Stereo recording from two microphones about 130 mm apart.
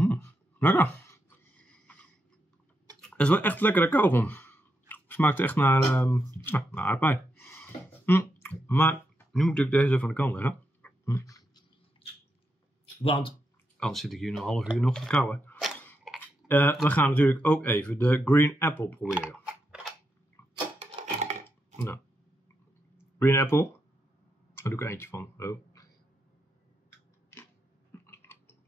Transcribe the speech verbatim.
Mm, lekker. Het is wel echt lekkere kauwgom. Smaakt echt naar, um, naar aardbei. Mm, maar nu moet ik deze van de kant leggen. Mm. Want anders zit ik hier een half uur nog te kauwen. Uh, we gaan natuurlijk ook even de Green Apple proberen. Nou. Green Apple. Daar doe ik eentje van. Oh.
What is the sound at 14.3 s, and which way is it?
Speech, 5° left (ahead or behind).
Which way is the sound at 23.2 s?
20° left (ahead or behind).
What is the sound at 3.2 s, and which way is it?
Speech, 10° left (ahead or behind).